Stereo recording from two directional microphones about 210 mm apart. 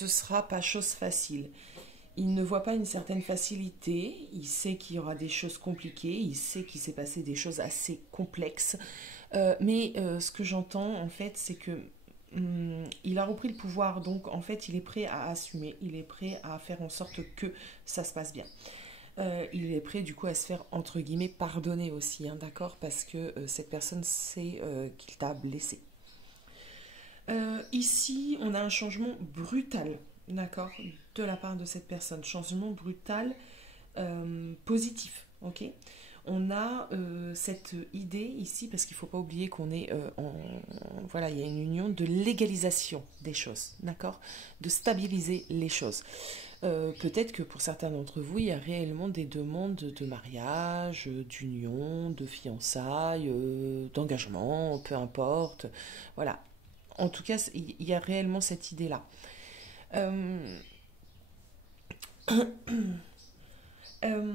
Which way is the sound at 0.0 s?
45° right (ahead or behind).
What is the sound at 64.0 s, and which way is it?
Speech, 30° right (ahead or behind).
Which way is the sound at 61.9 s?
30° right (ahead or behind).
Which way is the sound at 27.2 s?
30° right (ahead or behind).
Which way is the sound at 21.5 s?
30° right (ahead or behind).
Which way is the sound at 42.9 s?
35° right (ahead or behind).